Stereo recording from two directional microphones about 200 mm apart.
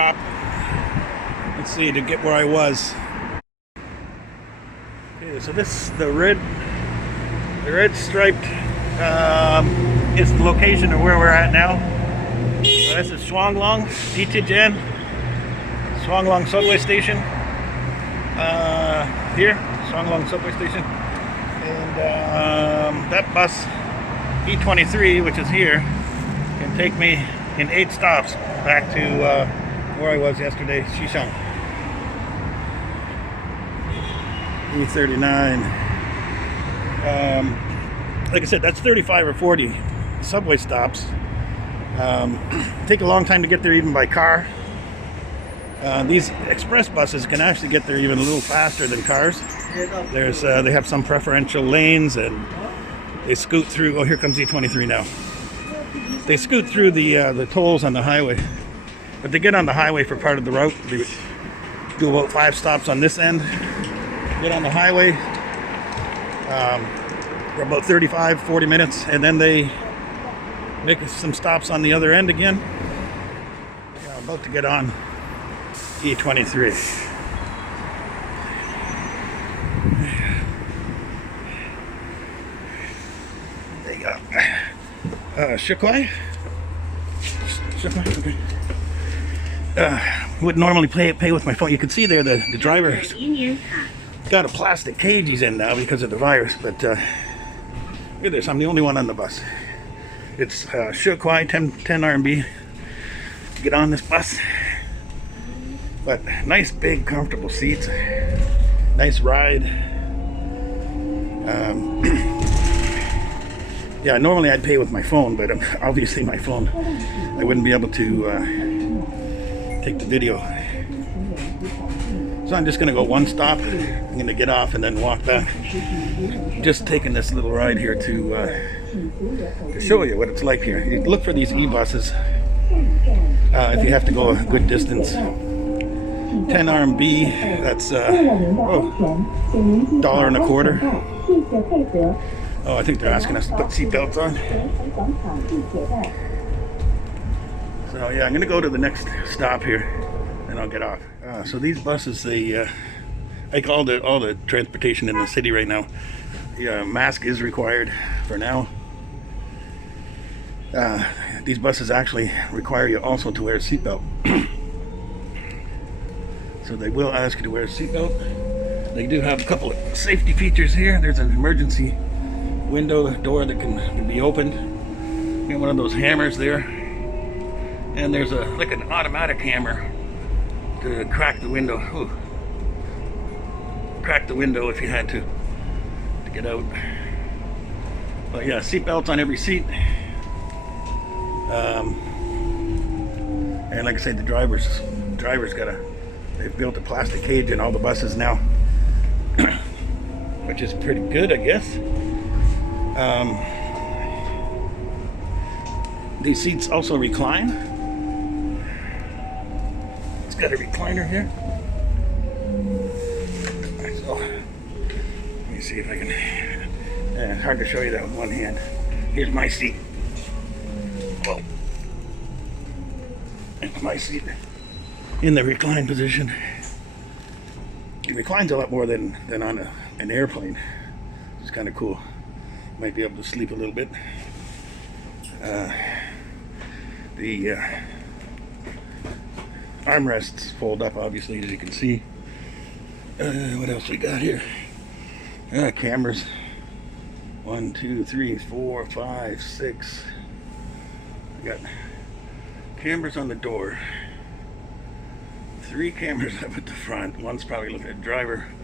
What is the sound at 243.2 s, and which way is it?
Speech, 30° right (ahead or behind).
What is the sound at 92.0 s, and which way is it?
Speech, 30° right (ahead or behind).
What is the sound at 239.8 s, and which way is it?
Speech, 20° right (ahead or behind).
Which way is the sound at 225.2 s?
35° right (ahead or behind).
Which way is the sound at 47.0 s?
30° right (ahead or behind).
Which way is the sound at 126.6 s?
25° right (ahead or behind).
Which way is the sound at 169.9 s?
5° right (ahead or behind).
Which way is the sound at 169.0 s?
35° right (ahead or behind).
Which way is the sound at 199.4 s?
25° right (ahead or behind).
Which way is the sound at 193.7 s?
15° right (ahead or behind).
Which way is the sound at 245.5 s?
35° right (ahead or behind).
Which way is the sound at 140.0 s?
25° right (ahead or behind).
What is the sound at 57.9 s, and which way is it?
Speech, 40° right (ahead or behind).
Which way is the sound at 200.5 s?
30° right (ahead or behind).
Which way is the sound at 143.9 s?
Centre (ahead or behind).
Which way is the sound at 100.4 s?
10° right (ahead or behind).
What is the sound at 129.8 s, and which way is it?
A man's voice, 15° right (ahead or behind).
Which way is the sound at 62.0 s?
20° right (ahead or behind).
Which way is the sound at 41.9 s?
25° right (ahead or behind).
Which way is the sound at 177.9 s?
5° left (ahead or behind).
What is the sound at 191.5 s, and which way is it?
Speech, 30° right (ahead or behind).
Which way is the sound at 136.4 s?
25° right (ahead or behind).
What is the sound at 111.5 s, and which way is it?
Music, 30° right (ahead or behind).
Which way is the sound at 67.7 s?
20° right (ahead or behind).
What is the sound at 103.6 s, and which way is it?
Speech, 15° right (ahead or behind).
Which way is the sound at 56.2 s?
30° right (ahead or behind).